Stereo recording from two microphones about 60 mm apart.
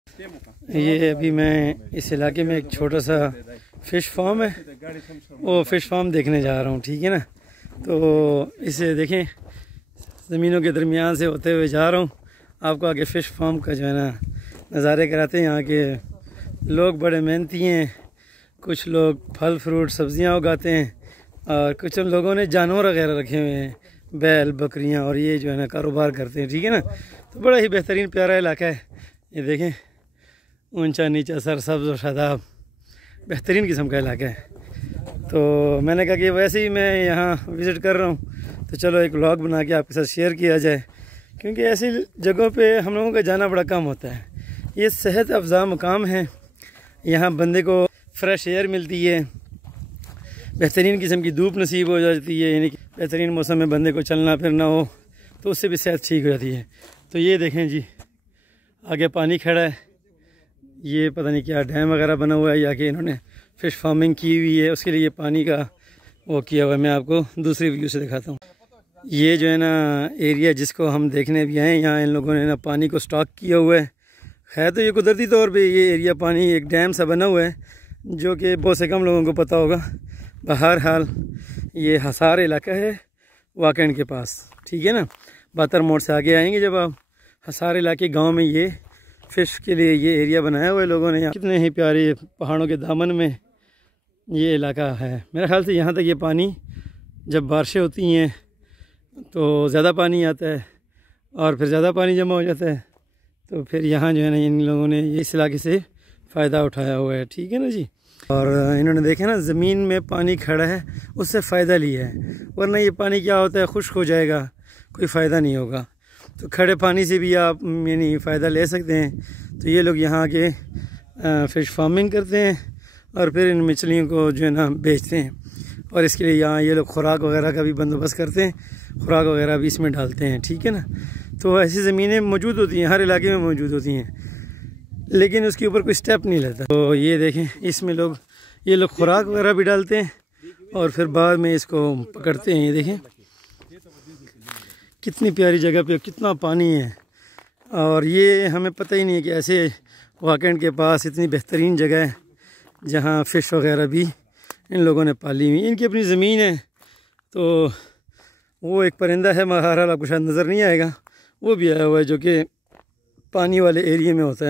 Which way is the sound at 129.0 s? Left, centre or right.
Left.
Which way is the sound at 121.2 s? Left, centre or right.
Left.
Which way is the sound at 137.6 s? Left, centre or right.
Left.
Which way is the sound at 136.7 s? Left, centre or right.
Left.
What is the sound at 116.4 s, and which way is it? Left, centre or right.
Speech, left.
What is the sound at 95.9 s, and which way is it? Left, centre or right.
Speech, right.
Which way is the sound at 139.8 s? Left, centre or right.
Left.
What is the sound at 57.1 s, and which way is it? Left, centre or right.
A man's voice, centre.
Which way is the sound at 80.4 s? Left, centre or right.
Left.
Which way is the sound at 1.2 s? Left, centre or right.
Centre.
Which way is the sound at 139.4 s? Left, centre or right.
Centre.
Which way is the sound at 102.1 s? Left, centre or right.
Right.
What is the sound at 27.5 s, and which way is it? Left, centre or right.
Speech, centre.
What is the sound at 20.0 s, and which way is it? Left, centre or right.
Speech, left.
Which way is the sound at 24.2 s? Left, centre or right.
Left.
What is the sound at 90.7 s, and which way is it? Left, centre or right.
Speech, left.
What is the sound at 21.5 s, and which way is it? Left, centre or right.
Speech, left.